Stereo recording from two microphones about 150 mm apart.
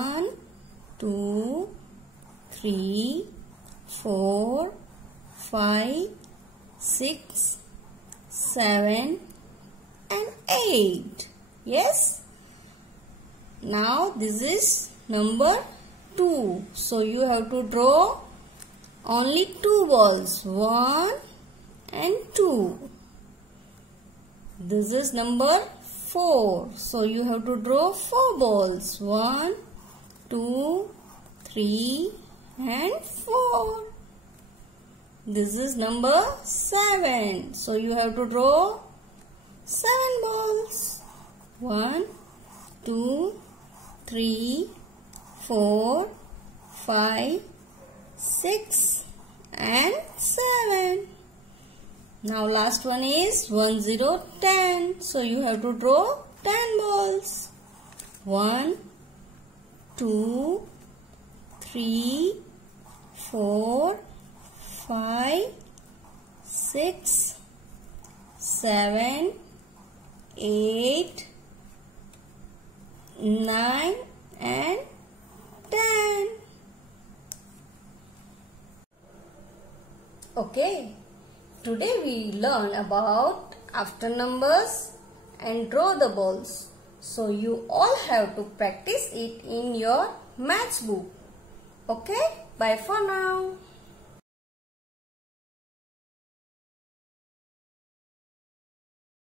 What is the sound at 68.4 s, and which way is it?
A woman's voice, 45° right (ahead or behind).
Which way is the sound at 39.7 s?
45° right (ahead or behind).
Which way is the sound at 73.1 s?
40° right (ahead or behind).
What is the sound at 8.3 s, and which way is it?
A woman's voice, 45° right (ahead or behind).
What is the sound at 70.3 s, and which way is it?
Speech, 45° right (ahead or behind).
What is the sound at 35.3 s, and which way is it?
A woman's voice, 45° right (ahead or behind).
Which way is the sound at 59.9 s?
45° right (ahead or behind).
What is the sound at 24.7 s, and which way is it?
A woman's voice, 45° right (ahead or behind).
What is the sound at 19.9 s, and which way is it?
A woman's voice, 50° right (ahead or behind).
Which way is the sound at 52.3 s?
45° right (ahead or behind).